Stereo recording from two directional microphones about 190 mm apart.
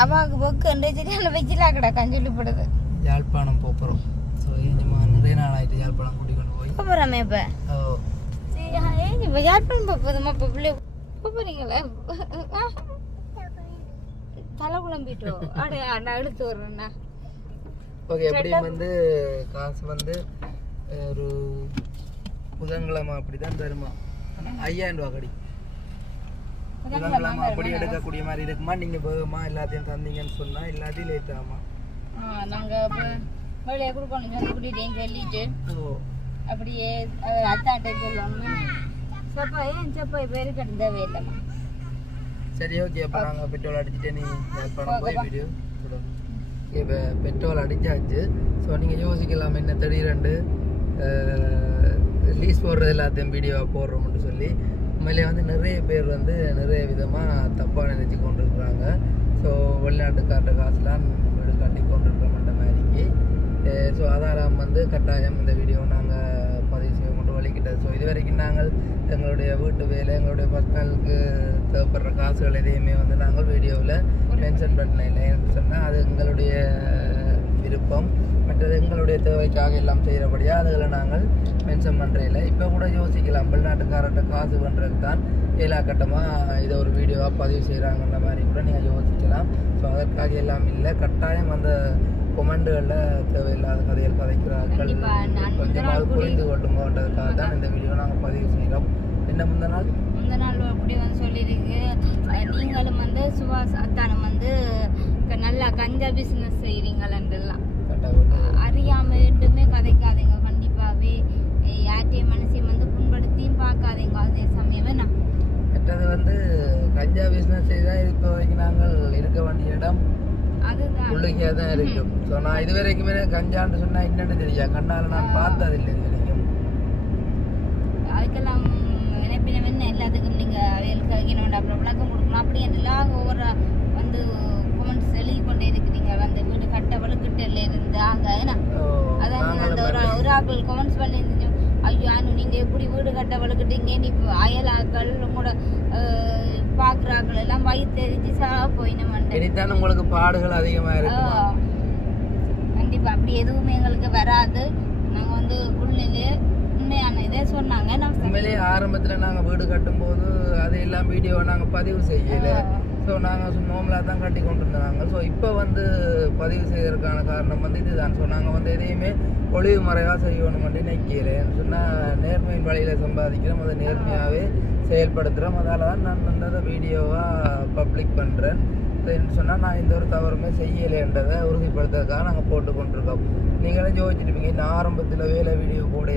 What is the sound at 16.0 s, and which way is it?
Speech, 20° right (ahead or behind).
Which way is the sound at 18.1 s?
20° left (ahead or behind).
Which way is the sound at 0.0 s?
20° right (ahead or behind).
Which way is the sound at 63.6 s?
10° left (ahead or behind).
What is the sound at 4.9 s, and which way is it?
Vehicle, 35° left (ahead or behind).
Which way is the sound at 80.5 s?
10° left (ahead or behind).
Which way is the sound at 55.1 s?
15° left (ahead or behind).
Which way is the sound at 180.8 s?
10° left (ahead or behind).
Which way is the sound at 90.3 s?
10° left (ahead or behind).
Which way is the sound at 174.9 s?
10° left (ahead or behind).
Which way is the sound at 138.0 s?
25° right (ahead or behind).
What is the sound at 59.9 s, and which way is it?
Speech, 10° left (ahead or behind).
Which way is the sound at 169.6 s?
10° left (ahead or behind).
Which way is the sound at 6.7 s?
15° right (ahead or behind).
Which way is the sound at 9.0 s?
15° right (ahead or behind).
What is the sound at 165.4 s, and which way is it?
Speech, 10° left (ahead or behind).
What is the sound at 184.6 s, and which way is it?
Speech, 15° left (ahead or behind).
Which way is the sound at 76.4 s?
5° left (ahead or behind).